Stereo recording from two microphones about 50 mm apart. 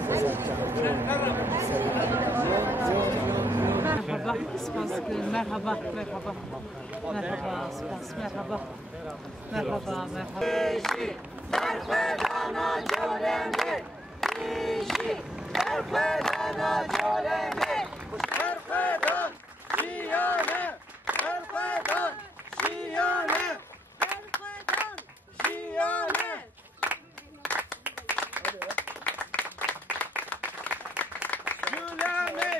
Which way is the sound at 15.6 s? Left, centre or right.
Centre.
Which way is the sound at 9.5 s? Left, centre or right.
Centre.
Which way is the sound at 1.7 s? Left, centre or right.
Right.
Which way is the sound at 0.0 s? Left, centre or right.
Right.